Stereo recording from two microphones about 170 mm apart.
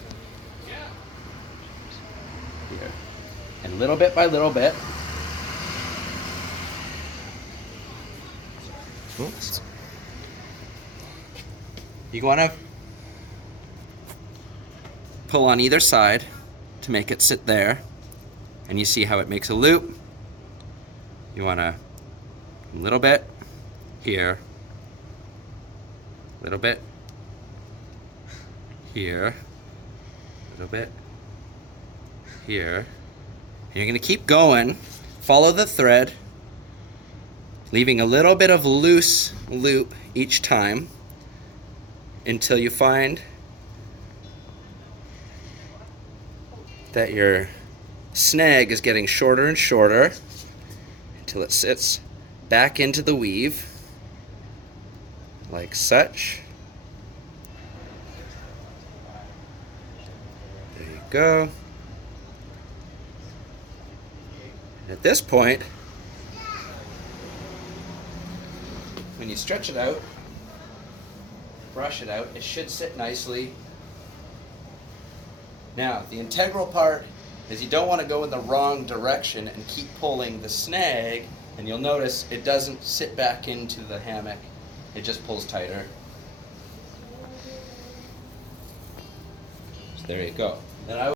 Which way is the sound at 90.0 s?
40° right (ahead or behind).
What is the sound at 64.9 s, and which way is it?
Speech, 85° right.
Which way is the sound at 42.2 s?
90° right.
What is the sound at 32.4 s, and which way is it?
Speech, 90° right.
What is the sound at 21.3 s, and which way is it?
Speech, 90° right.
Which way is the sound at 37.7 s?
90° right.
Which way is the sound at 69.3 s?
50° right (ahead or behind).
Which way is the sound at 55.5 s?
65° right (ahead or behind).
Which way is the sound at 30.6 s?
90° right.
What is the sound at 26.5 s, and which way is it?
Speech, 90° right.